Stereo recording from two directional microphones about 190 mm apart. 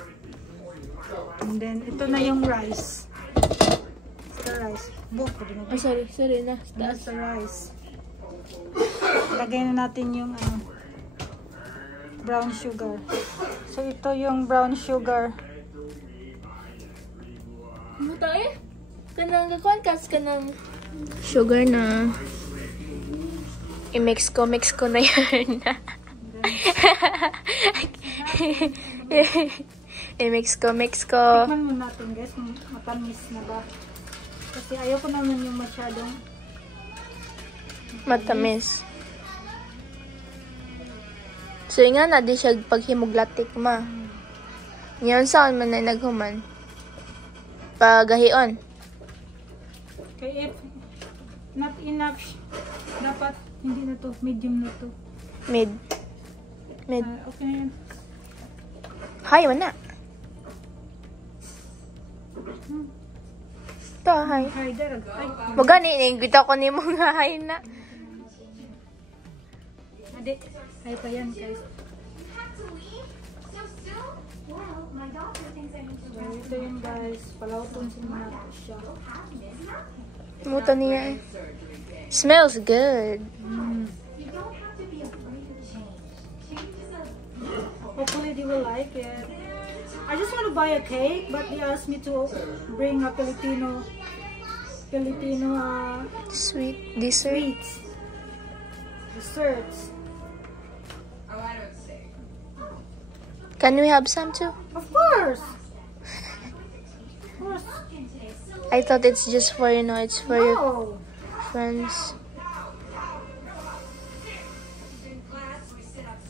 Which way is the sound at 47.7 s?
20° right (ahead or behind).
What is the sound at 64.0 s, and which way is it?
A woman's voice, 15° right (ahead or behind).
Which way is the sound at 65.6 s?
15° right (ahead or behind).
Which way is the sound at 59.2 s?
10° right (ahead or behind).